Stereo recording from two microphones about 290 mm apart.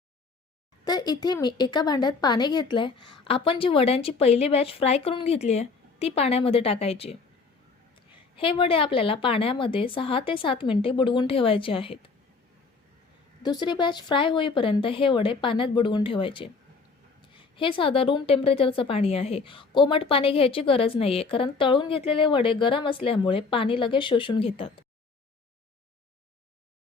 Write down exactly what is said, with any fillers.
तर इथे मी एका भांड्यात पाणी घेतलं आहे. आपण जी वड्यांची पहिली बॅच फ्राय करून घेतली आहे ती पाण्यामध्ये टाकायची. हे वडे आपल्याला पाण्यामध्ये सहा ते सात मिनिटे बुडवून ठेवायचे आहेत. दुसरी बॅच फ्राय होईपर्यंत हे वडे पाण्यात बुडवून ठेवायचे. हे साधा रूम टेम्परेचरचं पाणी आहे. कोमट पाणी घ्यायची गरज नाही आहे, कारण तळून घेतलेले वडे गरम असल्यामुळे पाणी लगेच शोषून घेतात.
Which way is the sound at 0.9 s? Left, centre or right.
Centre.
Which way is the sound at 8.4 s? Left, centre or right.
Centre.